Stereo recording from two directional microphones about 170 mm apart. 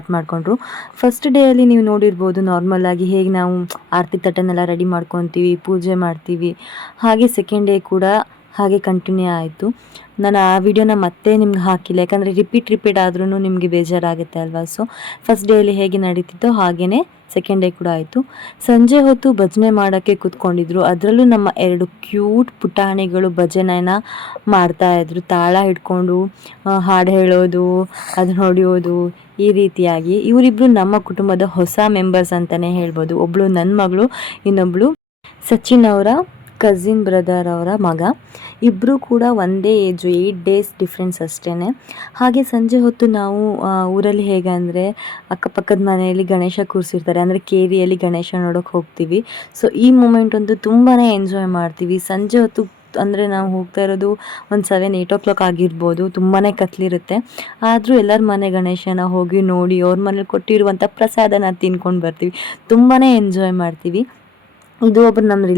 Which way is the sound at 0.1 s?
25° left (ahead or behind).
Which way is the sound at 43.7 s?
25° left (ahead or behind).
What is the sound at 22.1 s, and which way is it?
Speech, 30° left (ahead or behind).